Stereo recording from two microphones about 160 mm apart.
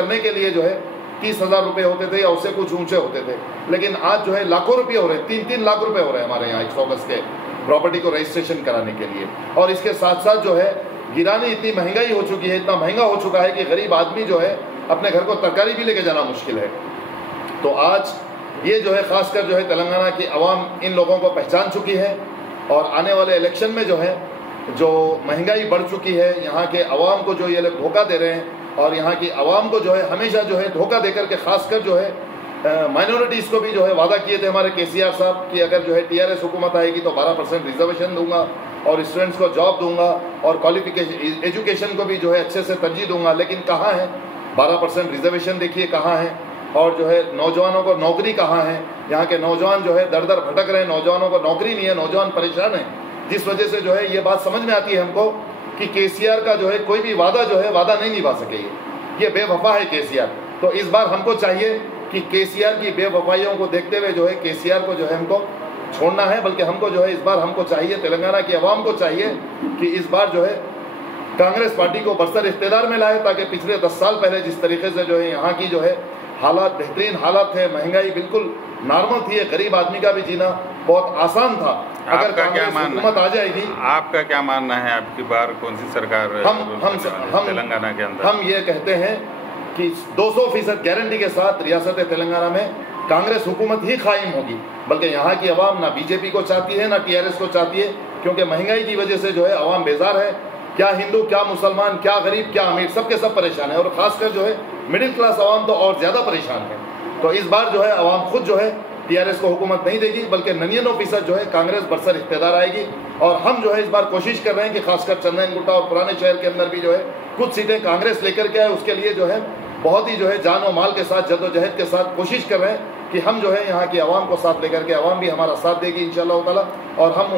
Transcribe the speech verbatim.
करने के लिए जो है तीस हजार रुपये होते थे या उससे कुछ ऊंचे होते थे, लेकिन आज जो है लाखों रुपये हो रहे हैं, तीन तीन लाख रुपए हो रहे हैं हमारे यहाँ एक सौ गज के प्रॉपर्टी को रजिस्ट्रेशन कराने के लिए। और इसके साथ साथ जो है गिरानी इतनी महंगाई हो चुकी है, इतना महंगा हो चुका है कि गरीब आदमी जो है अपने घर को तरकारी भी लेके जाना मुश्किल है। तो आज ये जो है खासकर जो है तेलंगाना की आवाम इन लोगों को पहचान चुकी है और आने वाले इलेक्शन में जो है जो महंगाई बढ़ चुकी है, यहाँ के आवाम को जो ये लोग धोखा दे रहे हैं और यहाँ की आवाम को जो है हमेशा जो है धोखा देकर के खासकर जो है माइनॉरिटीज़ को भी जो है वादा किए थे हमारे के सी आर साहब कि अगर जो है टी आर एस हुकूमत आएगी तो बारह परसेंट रिजर्वेशन दूंगा और स्टूडेंट्स को जॉब दूंगा और क्वालिफिकेशन एजुकेशन को भी जो है अच्छे से तरजीह दूंगा। लेकिन कहाँ है बारह परसेंट रिजर्वेशन, देखिए कहाँ है, और जो है नौजवानों को नौकरी कहाँ है। यहाँ के नौजवान जो है दर दर भटक रहे हैं, नौजवानों को नौकरी नहीं है, नौजवान परेशान है, जिस वजह से जो है ये बात समझ में आती है हमको कि के सी आर का जो है कोई भी वादा जो है वादा नहीं निभा सके, ये बेवफा है के सी आर। तो इस बार हमको चाहिए कि के सी आर की बेवफाइयों को देखते हुए जो है के सी आर को जो है हमको छोड़ना है, बल्कि हमको जो है इस बार हमको चाहिए, तेलंगाना की आवाम को चाहिए कि इस बार जो है कांग्रेस पार्टी को बरसर इख्तियार में लाए, ताकि पिछले दस साल पहले जिस तरीके से जो है यहाँ की जो है हालात बेहतरीन हालात थे, महंगाई बिल्कुल नॉर्मल थी, गरीब आदमी का भी जीना बहुत आसान था। अगर कांग्रेस हुकूमत आ जाएगी, आपका क्या मानना है, आपकी बार कौन सी सरकार हम हम हम तेलंगाना के अंदर हम ये कहते हैं कि दो सौ फीसद गारंटी के साथ रियासत तेलंगाना में कांग्रेस हुकूमत ही कायम होगी, बल्कि यहाँ की आवाम ना बीजेपी को चाहती है ना टी आर एस को चाहती है, क्योंकि महंगाई की वजह से जो है आवाम बेजार है। क्या हिंदू, क्या मुसलमान, क्या गरीब, क्या अमीर, सबके सब परेशान है, और खासकर जो है मिडिल क्लास आवाम तो और ज़्यादा परेशान है। तो इस बार जो है आवाम खुद जो है टी आर एस को हुकूमत नहीं देगी, बल्कि निन्यानवे फीसद जो है कांग्रेस बरसर इख्तियार आएगी। और हम जो है इस बार कोशिश कर रहे हैं कि खासकर चंदनगुट्टा और पुराने शहर के अंदर भी जो है कुछ सीटें कांग्रेस लेकर के आए, उसके लिए जो है बहुत ही जो है जान और माल के साथ जद्दोजहद के साथ कोशिश कर रहे हैं कि हम जो है यहाँ की आवाम को साथ लेकर के आवाम भी हमारा साथ देगी इंशाअल्लाह ताला। और हम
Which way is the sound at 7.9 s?
20° left (ahead or behind).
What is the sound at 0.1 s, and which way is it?
A man's voice, 20° left (ahead or behind).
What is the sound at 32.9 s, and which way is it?
A man's voice, 15° left (ahead or behind).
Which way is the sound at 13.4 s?
15° left (ahead or behind).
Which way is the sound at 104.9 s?
15° left (ahead or behind).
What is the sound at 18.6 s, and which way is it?
A man's voice, 15° left (ahead or behind).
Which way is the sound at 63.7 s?
15° left (ahead or behind).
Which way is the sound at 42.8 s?
15° left (ahead or behind).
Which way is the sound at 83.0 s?
15° left (ahead or behind).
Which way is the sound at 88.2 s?
15° left (ahead or behind).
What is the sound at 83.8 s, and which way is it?
A man's voice, 5° right (ahead or behind).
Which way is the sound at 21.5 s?
20° left (ahead or behind).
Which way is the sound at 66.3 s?
15° left (ahead or behind).